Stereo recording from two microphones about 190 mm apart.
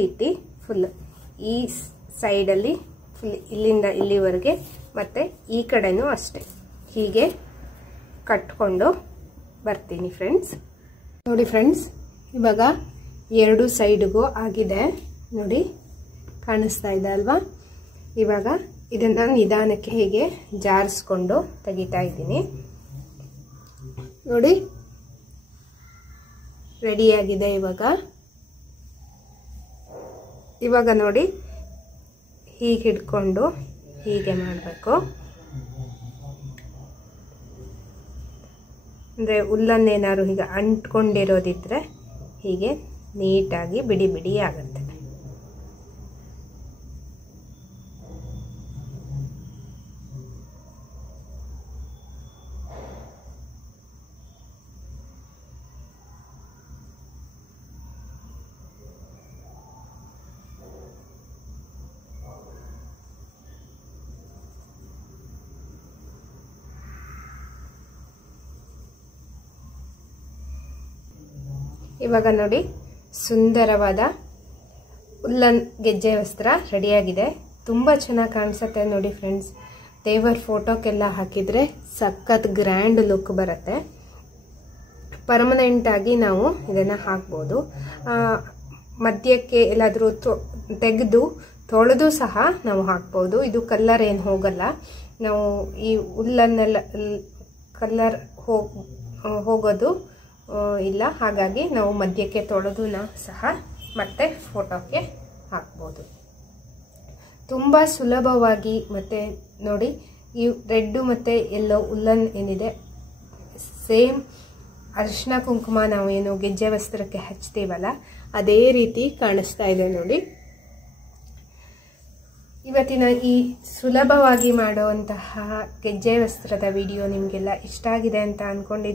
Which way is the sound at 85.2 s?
20° left (ahead or behind).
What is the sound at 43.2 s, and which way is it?
A woman's voice, 10° left (ahead or behind).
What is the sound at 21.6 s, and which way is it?
Speech, 10° left (ahead or behind).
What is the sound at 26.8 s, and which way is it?
A woman's voice, 20° left (ahead or behind).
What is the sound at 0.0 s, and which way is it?
A woman's voice, 10° left (ahead or behind).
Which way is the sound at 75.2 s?
20° left (ahead or behind).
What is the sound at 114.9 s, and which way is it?
A woman's voice, 20° left (ahead or behind).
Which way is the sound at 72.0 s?
15° left (ahead or behind).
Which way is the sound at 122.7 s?
15° left (ahead or behind).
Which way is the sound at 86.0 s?
20° left (ahead or behind).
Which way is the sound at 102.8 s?
5° left (ahead or behind).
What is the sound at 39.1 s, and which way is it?
Speech, 10° left (ahead or behind).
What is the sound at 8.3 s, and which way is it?
A woman's voice, 10° left (ahead or behind).